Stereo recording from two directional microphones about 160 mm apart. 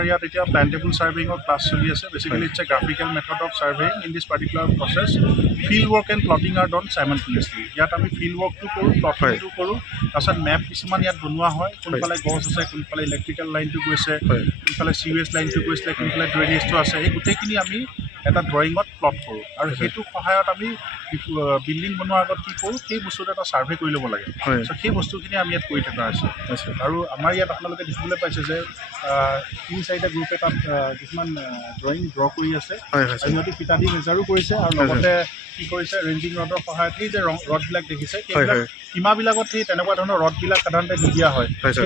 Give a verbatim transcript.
ইয়াত এতিয়া প্ল্যান্টেবল সার্ভেইংৰ ক্লাছ চলি আছে basically it's a গ্ৰাফিক্যাল method of surveying in this particular process field work and plotting R Don simultaneously ইয়াত আমি ফিল্ড ওয়ার্কটো কৰো প্লটিংটো কৰো তাৰছত ম্যাপ কিছুমান ইয়াত বনোৱা হয় কোনফালে গছ আছে কোনফালে ইলেক্ট্ৰিক্যাল লাইনটো গৈছে কোনফালে সিওএস লাইনটো গৈছে কোনফালে ড্ৰেইনেজটো আছে এই গোটেইখিনি আমি এটা ড্ৰয়িঙত প্লট কৰোঁ আৰু সেইটো সহায়ত আমি বিল্ডিং বনোৱাৰ আগত কি কৰোঁ সেই বস্তুটো এটা সাৰ্ভে কৰি ল'ব লাগে সো সেই বস্তুখিনি আমি ইয়াত কৰি থকা আছে আৰু আমাৰ ইয়াত আপোনালোকে দেখিবলৈ পাইছে যে তিনি চাৰিটা গ্ৰুপ এটা কিছুমান ড্ৰয়িং ড্ৰ কৰি আছে সিহঁতে পিতা দি মেজাৰো কৰিছে আৰু লগতে কি কৰিছে ৰেঞ্জিং ৰডৰ সহায়ত সেই যে ৰডবিলাক দেখিছে সেইবিলাক সীমাবিলাকত সেই তেনেকুৱা ধৰণৰ ৰডবিলাক সাধাৰণতে দি দিয়া হয়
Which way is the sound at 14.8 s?
5° right (ahead or behind).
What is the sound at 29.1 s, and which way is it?
Speech, 10° left (ahead or behind).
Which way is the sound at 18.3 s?
5° right (ahead or behind).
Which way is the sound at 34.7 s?
10° left (ahead or behind).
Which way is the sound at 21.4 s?
5° right (ahead or behind).